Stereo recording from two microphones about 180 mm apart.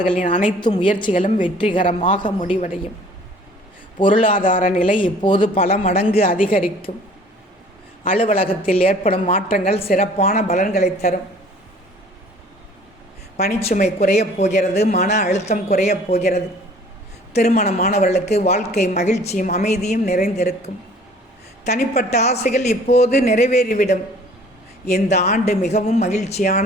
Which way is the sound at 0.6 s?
25° left (ahead or behind).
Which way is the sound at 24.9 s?
40° left (ahead or behind).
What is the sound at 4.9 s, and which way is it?
Speech, 30° left (ahead or behind).